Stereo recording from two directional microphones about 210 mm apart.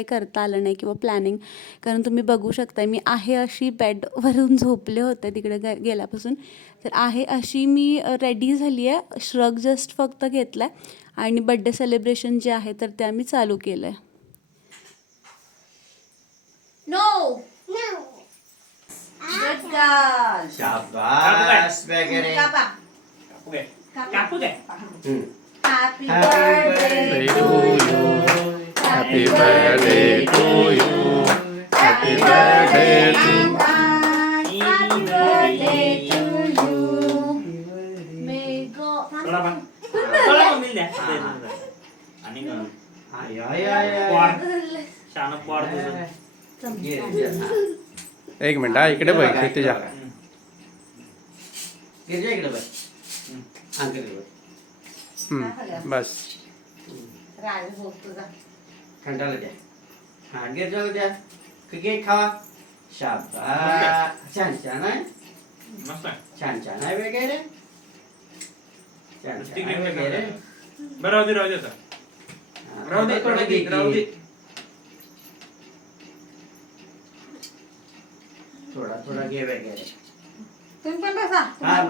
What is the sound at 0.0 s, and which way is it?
A woman's voice, 40° left (ahead or behind).